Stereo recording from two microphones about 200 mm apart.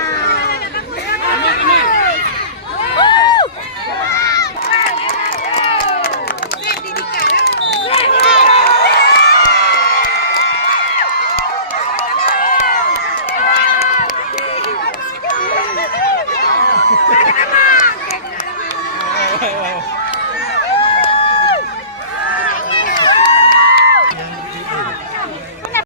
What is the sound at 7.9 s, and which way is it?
Run, 30° left (ahead or behind).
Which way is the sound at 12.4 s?
40° left (ahead or behind).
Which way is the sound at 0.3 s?
55° left (ahead or behind).